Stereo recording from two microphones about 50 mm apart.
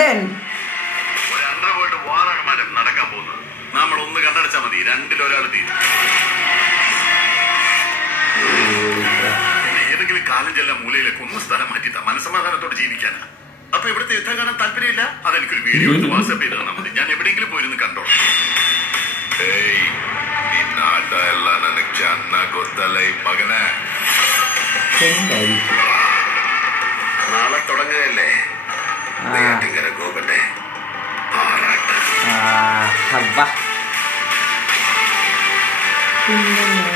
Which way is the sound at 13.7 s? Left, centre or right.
Left.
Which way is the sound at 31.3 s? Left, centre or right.
Left.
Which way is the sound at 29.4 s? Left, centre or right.
Left.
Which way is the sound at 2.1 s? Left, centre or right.
Left.